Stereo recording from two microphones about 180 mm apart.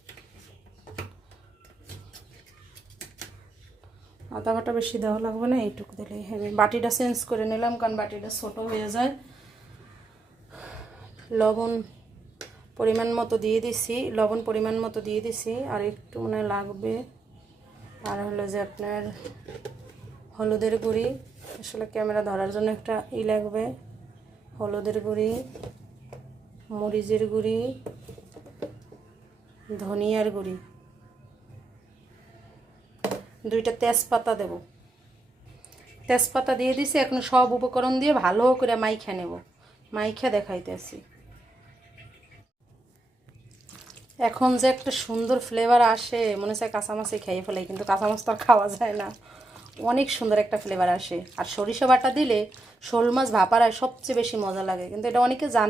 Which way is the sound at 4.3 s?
Centre (ahead or behind).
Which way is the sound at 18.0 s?
5° right (ahead or behind).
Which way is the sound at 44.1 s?
Centre (ahead or behind).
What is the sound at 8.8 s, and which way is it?
A woman's voice, centre (ahead or behind).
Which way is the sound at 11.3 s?
5° right (ahead or behind).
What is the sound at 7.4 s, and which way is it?
A woman's voice, 15° left (ahead or behind).